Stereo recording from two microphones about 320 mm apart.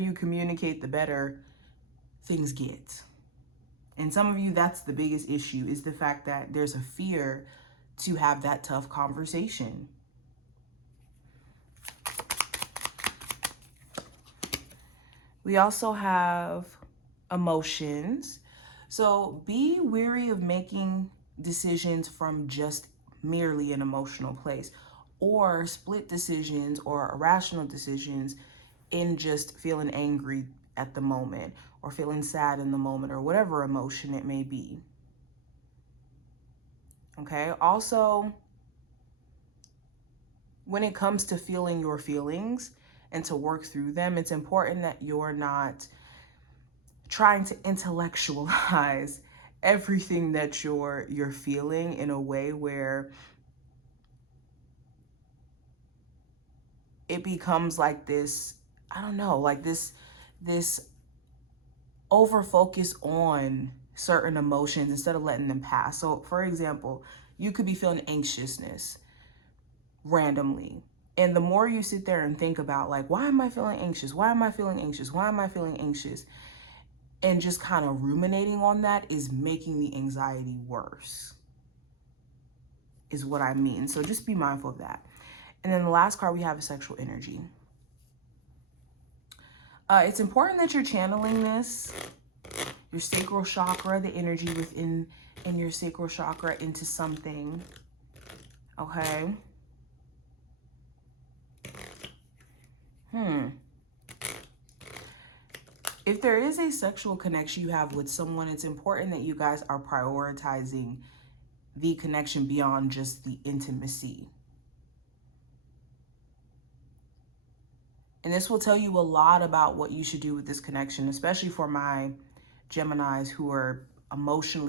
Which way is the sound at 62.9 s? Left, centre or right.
Centre.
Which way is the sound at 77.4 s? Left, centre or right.
Centre.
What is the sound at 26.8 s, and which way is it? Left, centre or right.
Speech, centre.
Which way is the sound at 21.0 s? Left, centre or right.
Centre.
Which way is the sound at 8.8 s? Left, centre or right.
Centre.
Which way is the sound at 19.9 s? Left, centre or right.
Centre.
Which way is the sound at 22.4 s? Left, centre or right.
Centre.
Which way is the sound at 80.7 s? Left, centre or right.
Centre.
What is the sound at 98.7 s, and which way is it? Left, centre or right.
Speech, centre.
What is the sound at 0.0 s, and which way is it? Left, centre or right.
Speech, centre.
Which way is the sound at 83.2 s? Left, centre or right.
Centre.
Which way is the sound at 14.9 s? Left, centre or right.
Centre.